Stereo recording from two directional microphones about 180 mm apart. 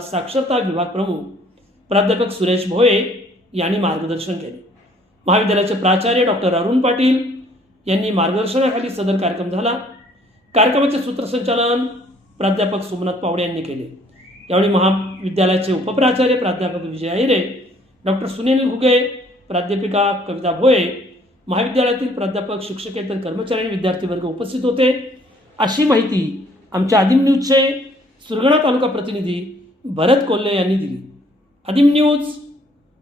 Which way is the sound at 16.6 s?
35° right (ahead or behind).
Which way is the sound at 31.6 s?
30° right (ahead or behind).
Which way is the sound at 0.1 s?
35° right (ahead or behind).